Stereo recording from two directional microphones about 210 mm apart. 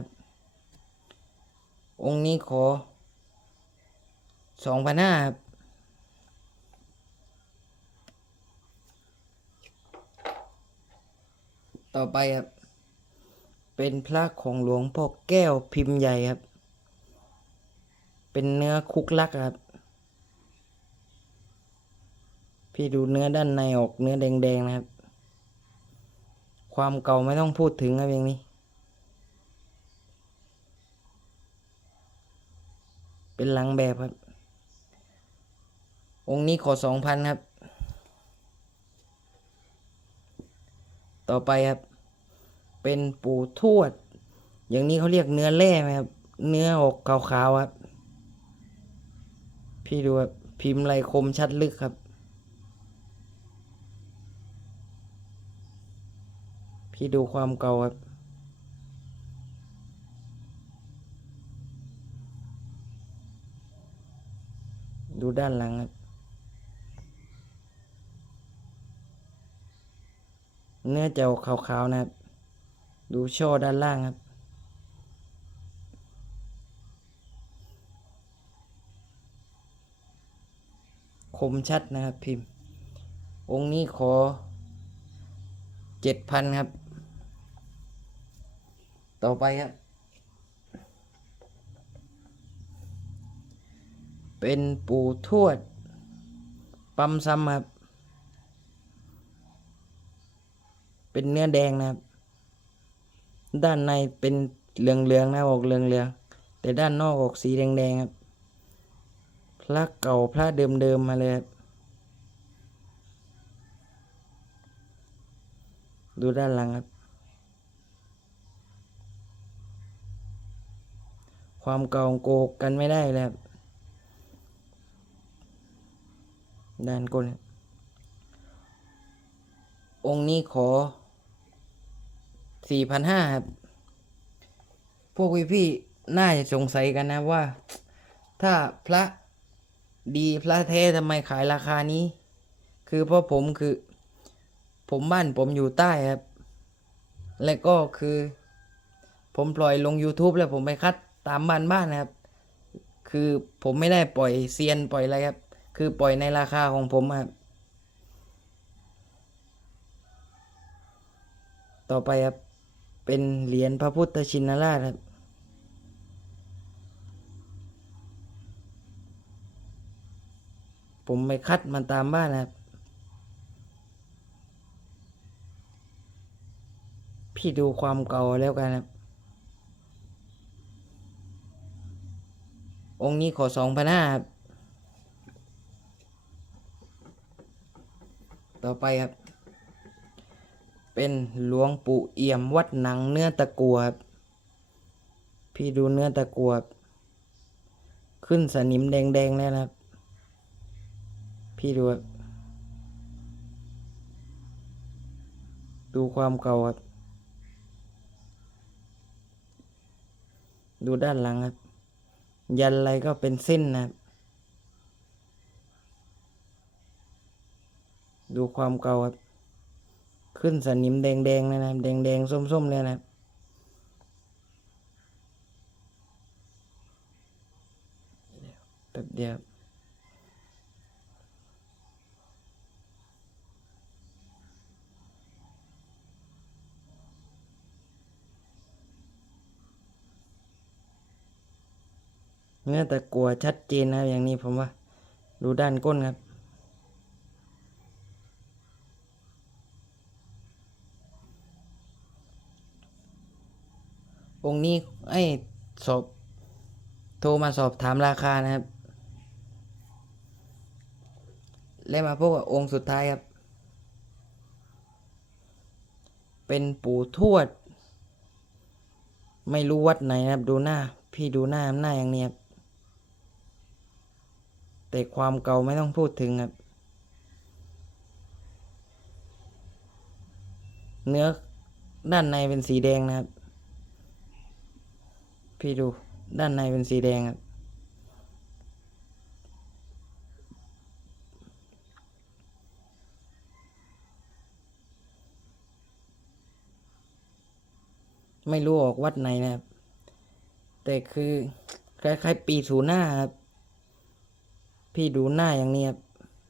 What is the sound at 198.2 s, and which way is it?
Speech, 10° right (ahead or behind).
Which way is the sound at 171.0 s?
5° right (ahead or behind).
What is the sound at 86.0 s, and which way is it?
Speech, centre (ahead or behind).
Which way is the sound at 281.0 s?
5° right (ahead or behind).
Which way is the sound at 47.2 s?
10° right (ahead or behind).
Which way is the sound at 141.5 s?
10° right (ahead or behind).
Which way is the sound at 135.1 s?
20° right (ahead or behind).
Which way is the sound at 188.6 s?
20° right (ahead or behind).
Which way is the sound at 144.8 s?
5° right (ahead or behind).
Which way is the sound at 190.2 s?
5° right (ahead or behind).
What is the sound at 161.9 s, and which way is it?
Speech, 10° right (ahead or behind).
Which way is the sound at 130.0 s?
5° right (ahead or behind).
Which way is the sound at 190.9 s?
10° right (ahead or behind).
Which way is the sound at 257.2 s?
Centre (ahead or behind).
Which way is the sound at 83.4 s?
5° right (ahead or behind).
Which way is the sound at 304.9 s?
10° right (ahead or behind).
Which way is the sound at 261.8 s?
15° right (ahead or behind).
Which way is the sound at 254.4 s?
5° right (ahead or behind).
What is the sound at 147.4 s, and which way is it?
Speech, centre (ahead or behind).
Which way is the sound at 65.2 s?
10° right (ahead or behind).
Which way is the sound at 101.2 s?
5° right (ahead or behind).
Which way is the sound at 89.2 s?
20° right (ahead or behind).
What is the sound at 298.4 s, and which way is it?
Speech, 5° right (ahead or behind).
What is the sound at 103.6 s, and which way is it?
Speech, 5° right (ahead or behind).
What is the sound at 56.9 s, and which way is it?
Speech, 10° right (ahead or behind).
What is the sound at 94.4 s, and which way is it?
Speech, centre (ahead or behind).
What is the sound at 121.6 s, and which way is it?
Speech, 5° right (ahead or behind).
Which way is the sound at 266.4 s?
10° right (ahead or behind).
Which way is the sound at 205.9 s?
10° right (ahead or behind).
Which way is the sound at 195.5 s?
10° right (ahead or behind).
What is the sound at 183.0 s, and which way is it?
Speech, 5° right (ahead or behind).